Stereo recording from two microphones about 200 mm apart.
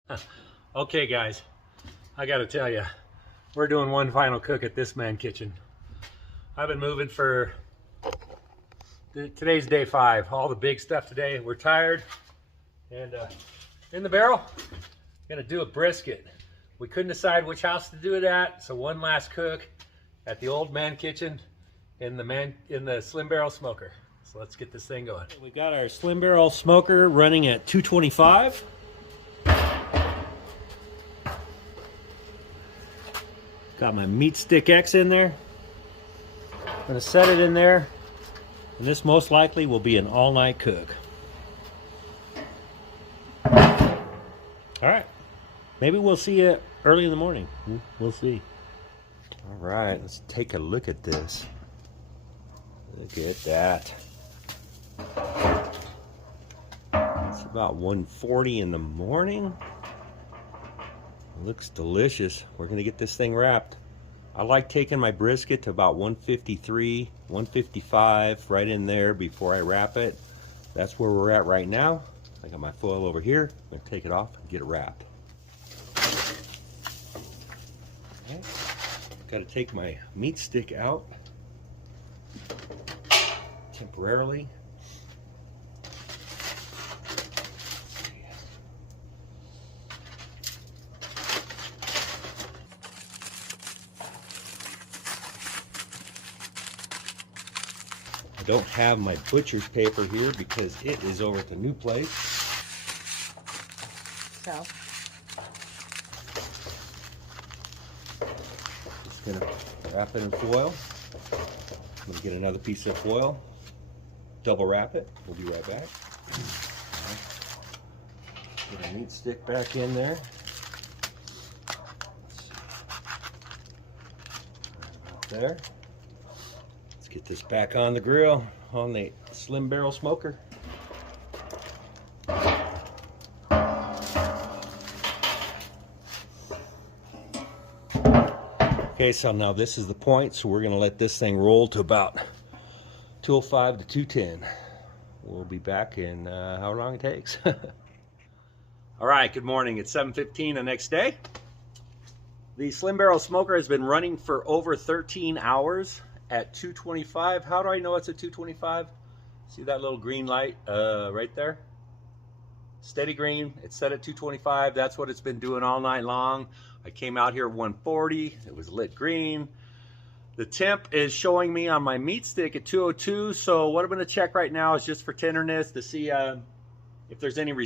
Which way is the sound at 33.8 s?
45° left (ahead or behind).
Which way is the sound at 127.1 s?
35° right (ahead or behind).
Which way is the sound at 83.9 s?
45° right (ahead or behind).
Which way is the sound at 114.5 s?
35° right (ahead or behind).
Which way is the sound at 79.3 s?
35° right (ahead or behind).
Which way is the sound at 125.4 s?
15° right (ahead or behind).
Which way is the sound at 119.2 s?
20° right (ahead or behind).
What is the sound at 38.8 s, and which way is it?
Speech, 35° left (ahead or behind).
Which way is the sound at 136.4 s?
35° left (ahead or behind).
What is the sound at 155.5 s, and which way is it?
Speech, 10° left (ahead or behind).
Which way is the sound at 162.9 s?
20° left (ahead or behind).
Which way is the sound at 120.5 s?
10° right (ahead or behind).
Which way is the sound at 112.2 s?
35° right (ahead or behind).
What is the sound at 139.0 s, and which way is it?
Speech, 30° left (ahead or behind).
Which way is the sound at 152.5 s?
15° left (ahead or behind).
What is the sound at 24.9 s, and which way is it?
Speech, 20° left (ahead or behind).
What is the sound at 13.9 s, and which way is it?
A man's voice, 15° left (ahead or behind).